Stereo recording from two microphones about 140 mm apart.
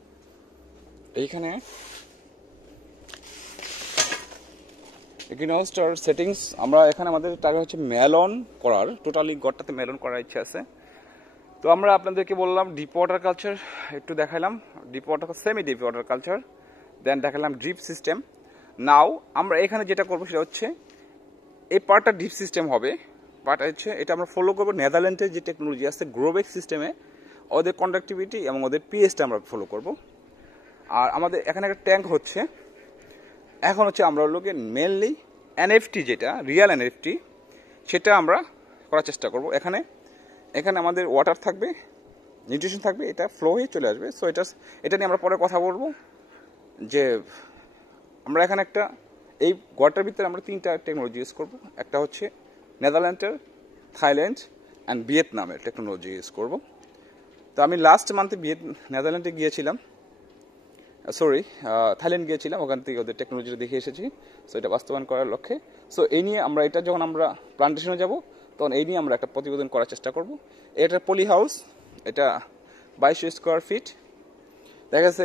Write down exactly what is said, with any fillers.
এইখানে green হাউসটার settings আমরা এখানে আমাদের টার্গেট হচ্ছে মেলন করার, টোটালি গড়টাতে মেলন করার ইচ্ছা আছে। তো আমরা আপনাদেরকে বললাম ডিপ ওয়াটার কালচার একটু দেখাইলাম, deep water semi deep water culture, দেন দেখালাম ড্রিপ সিস্টেম। নাও আমরা এখানে যেটা করবো সেটা হচ্ছে এই পার্টটা ডিপ সিস্টেম হবে, পার্টটা হচ্ছে এটা আমরা ফলো করবো নেদারল্যান্ডের যে টেকনোলজি আছে গ্রোবেক সিস্টেমে, ওদের কন্ডাক্টিভিটি এবং ওদের পিএইচটা আমরা ফলো করব। আর আমাদের এখানে একটা ট্যাঙ্ক হচ্ছে, এখন হচ্ছে আমরা লোকে মেনলি এনএফটি যেটা রিয়েল এনএফটি সেটা আমরা করার চেষ্টা করব। এখানে এখানে আমাদের ওয়াটার থাকবে, নিউট্রিশন থাকবে, এটা ফ্লো হয়ে চলে আসবে। সো এটা এটা নিয়ে আমরা পরে কথা বলবো যে আমরা এখানে একটা এই গড়টার ভিতরে আমরা তিনটা টেকনোলজি ইউজ করব। একটা হচ্ছে নেদারল্যান্ডের, থাইল্যান্ড অ্যান্ড ভিয়েতনামের টেকনোলজি ইউজ করব। তো আমি লাস্ট মান্থে ভিয়েত নেদারল্যান্ডে গিয়েছিলাম, সরি থাইল্যান্ড গিয়েছিলাম, ওখান থেকে ওদের টেকনোলজিটা দেখে এসেছি। সো এটা বাস্তবায়ন করার লক্ষ্যে সো এই নিয়ে আমরা এটা যখন আমরা প্লান্টেশনে যাব তখন এই নিয়ে আমরা একটা প্রতিবেদন করার চেষ্টা করব। এটা পলি হাউস, এটা বাইশ স্কোয়ার ফিট দেখা যাচ্ছে।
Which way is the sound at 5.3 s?
60° right (ahead or behind).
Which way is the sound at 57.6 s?
20° right (ahead or behind).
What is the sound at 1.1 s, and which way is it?
Speech, 35° right (ahead or behind).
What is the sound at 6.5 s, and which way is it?
A man's voice, 30° right (ahead or behind).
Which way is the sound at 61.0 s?
25° right (ahead or behind).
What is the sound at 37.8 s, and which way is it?
A man's voice, 10° right (ahead or behind).